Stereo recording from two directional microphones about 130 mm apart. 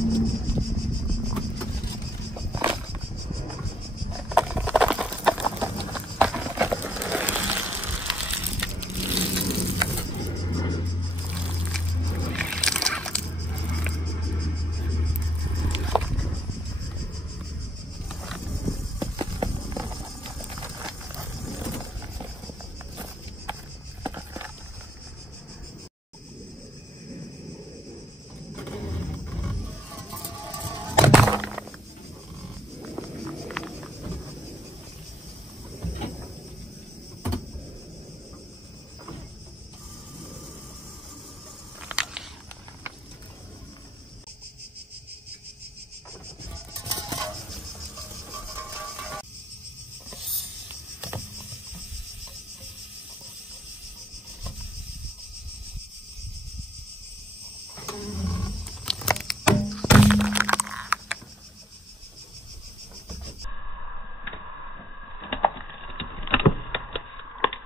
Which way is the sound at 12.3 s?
5° left (ahead or behind).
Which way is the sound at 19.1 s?
40° right (ahead or behind).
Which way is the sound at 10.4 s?
35° left (ahead or behind).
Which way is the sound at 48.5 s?
20° right (ahead or behind).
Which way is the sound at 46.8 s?
25° right (ahead or behind).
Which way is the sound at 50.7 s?
15° right (ahead or behind).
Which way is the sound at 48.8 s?
5° right (ahead or behind).